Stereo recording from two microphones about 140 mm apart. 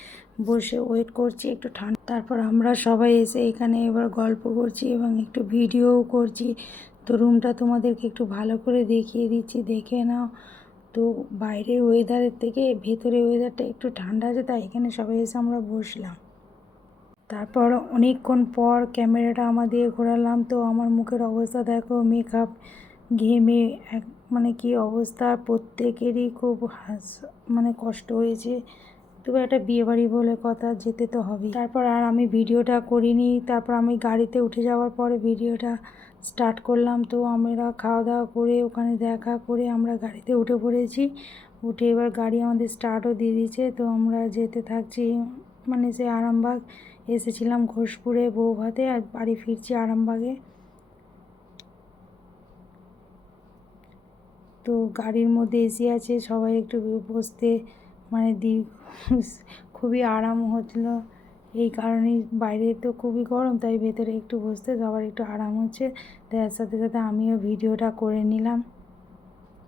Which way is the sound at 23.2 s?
15° left (ahead or behind).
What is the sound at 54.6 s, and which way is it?
A woman's voice, 15° left (ahead or behind).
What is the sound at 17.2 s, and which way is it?
Speech, 5° left (ahead or behind).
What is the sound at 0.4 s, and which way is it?
Speech, 15° left (ahead or behind).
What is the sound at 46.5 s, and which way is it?
A woman's voice, 15° left (ahead or behind).